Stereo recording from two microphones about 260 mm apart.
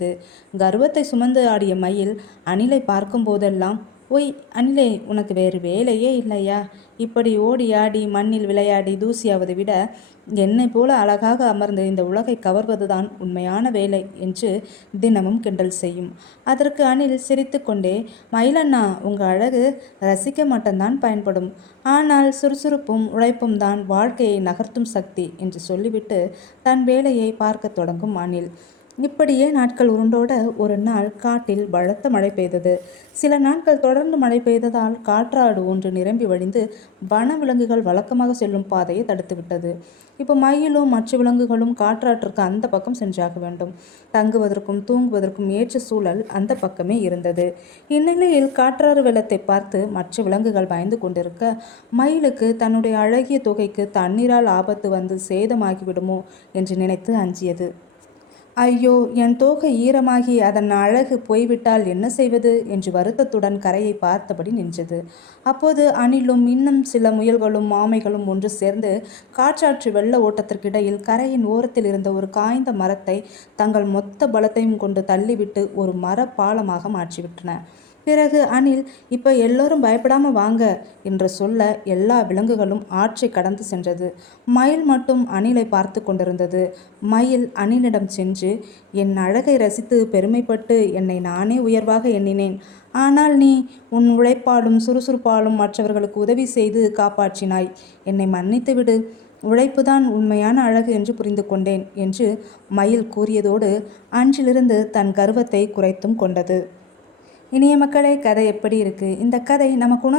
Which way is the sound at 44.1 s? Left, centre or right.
Left.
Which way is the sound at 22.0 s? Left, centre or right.
Left.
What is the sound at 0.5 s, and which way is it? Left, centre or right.
A woman's voice, left.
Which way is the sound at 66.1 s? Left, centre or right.
Left.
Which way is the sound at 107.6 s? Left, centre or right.
Left.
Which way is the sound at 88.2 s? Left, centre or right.
Left.